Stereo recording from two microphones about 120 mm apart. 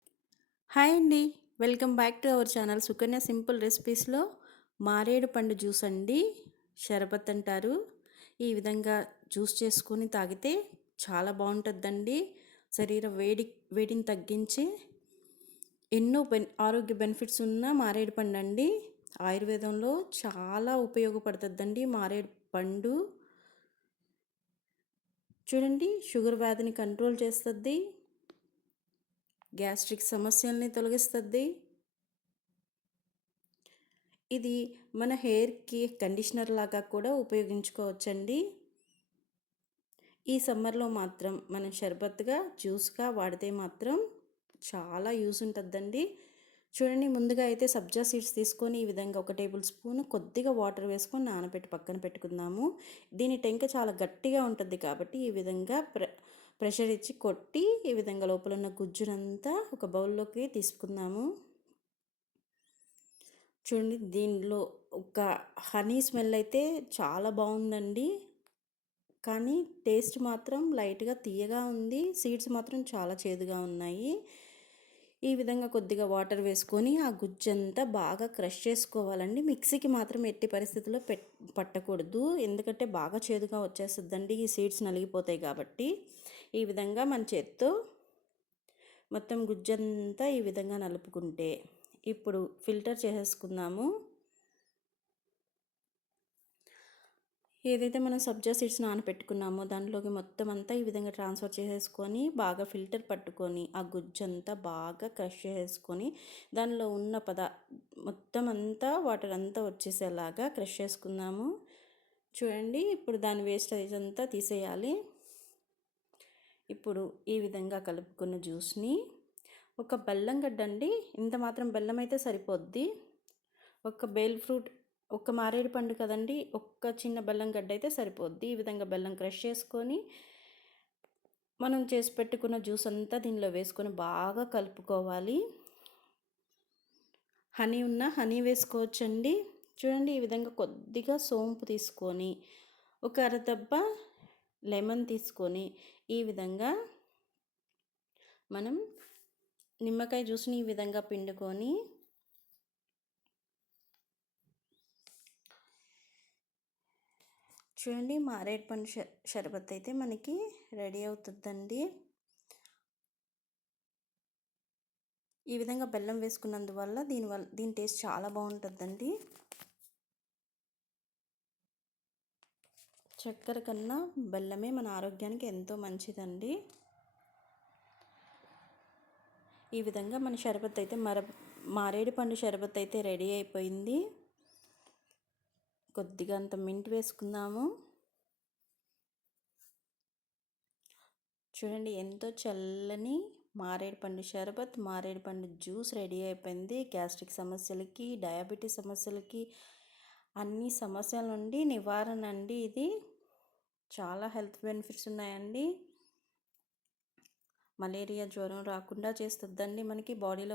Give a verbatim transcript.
Hi అండి. Welcome back to our channel Sukanya simple రెసిపీస్లో మారేడు పండు జ్యూస్ అండి, షరబత్ అంటారు. ఈ విధంగా జ్యూస్ చేసుకొని తాగితే చాలా బాగుంటుందండి. శరీర వేడి వేడిని తగ్గించి ఎన్నో బెన్ ఆరోగ్య బెనిఫిట్స్ ఉన్న మారేడు పండు అండి. ఆయుర్వేదంలో చాలా ఉపయోగపడుతుందండి మారేడు పండు. చూడండి, షుగర్ వ్యాధిని కంట్రోల్ చేస్తుంది, గ్యాస్ట్రిక్ సమస్యల్ని తొలగిస్తుంది. ఇది మన హెయిర్కి కండిషనర్ లాగా కూడా ఉపయోగించుకోవచ్చండి. ఈ సమ్మర్లో మాత్రం మనం షర్బత్గా జ్యూస్గా వాడితే మాత్రం చాలా యూస్ ఉంటుందండి. చూడండి, ముందుగా అయితే సబ్జా సీడ్స్ తీసుకొని ఈ విధంగా ఒక టేబుల్ స్పూన్ కొద్దిగా వాటర్ వేసుకొని నానబెట్టి పక్కన పెట్టుకుందాము. దీని టెంక చాలా గట్టిగా ఉంటుంది కాబట్టి ఈ విధంగా ప్ర ప్రెషర్ ఇచ్చి కొట్టి ఈ విధంగా లోపల ఉన్న గుజ్జునంతా ఒక బౌల్లోకి తీసుకుందాము. చూడండి, దీనిలో ఒక హనీ స్మెల్ అయితే చాలా బాగుందండి, కానీ టేస్ట్ మాత్రం లైట్గా తీయగా ఉంది. సీడ్స్ మాత్రం చాలా చేదుగా ఉన్నాయి. ఈ విధంగా కొద్దిగా వాటర్ వేసుకొని ఆ గుజ్జంతా బాగా క్రష్ చేసుకోవాలండి. మిక్సీకి మాత్రం ఎట్టి పరిస్థితుల్లో పెట్ పట్టకూడదు, ఎందుకంటే బాగా చేదుగా వచ్చేస్తుందండి, ఈ సీడ్స్ నలిగిపోతాయి కాబట్టి. ఈ విధంగా మన చేత్తో మొత్తం గుజ్జంతా ఈ విధంగా నలుపుకుంటే ఇప్పుడు ఫిల్టర్ చేసేసుకుందాము. ఏదైతే మనం సబ్జా సీడ్స్ నానపెట్టుకున్నామో దాంట్లోకి మొత్తం అంతా ఈ విధంగా ట్రాన్స్ఫర్ చేసేసుకొని బాగా ఫిల్టర్ పట్టుకొని ఆ గుజ్జంతా బాగా క్రష్ చేసేసుకొని దానిలో ఉన్న పద మొత్తం అంతా వాటర్ అంతా వచ్చేసేలాగా క్రష్ చేసుకుందాము. చూడండి, ఇప్పుడు దాని వేస్టేజ్ అంతా తీసేయాలి. ఇప్పుడు ఈ విధంగా కలుపుకున్న జ్యూస్ని ఒక బెల్లం గడ్డ అండి, ఇంత మాత్రం బెల్లం అయితే సరిపోద్ది. ఒక బేల్ ఫ్రూట్, ఒక మారేడు పండు కదండి, ఒక్క చిన్న బెల్లం గడ్డ అయితే సరిపోద్ది. ఈ విధంగా బెల్లం క్రష్ చేసుకొని మనం చేసి పెట్టుకున్న జ్యూస్ అంతా దీనిలో వేసుకొని బాగా కలుపుకోవాలి. హనీ ఉన్న హనీ వేసుకోవచ్చండి. చూడండి, ఈ విధంగా కొద్దిగా సోంపు తీసుకొని ఒక అరదబ్బ లెమన్ తీసుకొని ఈ విధంగా మనం నిమ్మకాయ జ్యూస్ని ఈ విధంగా పిండుకొని చూడండి, మారేడు పండు షర్బత్ అయితే మనకి రెడీ అవుతుందండి. ఈ విధంగా బెల్లం వేసుకున్నందువల్ల దీనివల్ల దీని టేస్ట్ చాలా బాగుంటుందండి. చక్కెర కన్నా బెల్లమే మన ఆరోగ్యానికి ఎంతో మంచిదండి. ఈ విధంగా మన షర్బత్ అయితే మర మారేడు పండు షర్బత్ అయితే రెడీ అయిపోయింది. కొద్దిగా అంత మింట్ వేసుకుందాము. చూడండి, ఎంతో చల్లని మారేడు పండు షర్బత్, మారేడు పండు జ్యూస్ రెడీ అయిపోయింది. గ్యాస్ట్రిక్ సమస్యలకి, డయాబెటీస్ సమస్యలకి, అన్ని సమస్యల నుండి నివారణ అండి. ఇది చాలా హెల్త్ బెనిఫిట్స్ ఉన్నాయండి. మలేరియా జ్వరం రాకుండా చేస్తుందండి మనకి బాడీలో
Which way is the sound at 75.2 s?
90° left.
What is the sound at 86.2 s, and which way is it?
A woman's voice, 50° left (ahead or behind).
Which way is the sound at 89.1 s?
60° left (ahead or behind).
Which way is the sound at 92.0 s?
50° left (ahead or behind).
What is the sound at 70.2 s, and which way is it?
A woman's voice, 70° left (ahead or behind).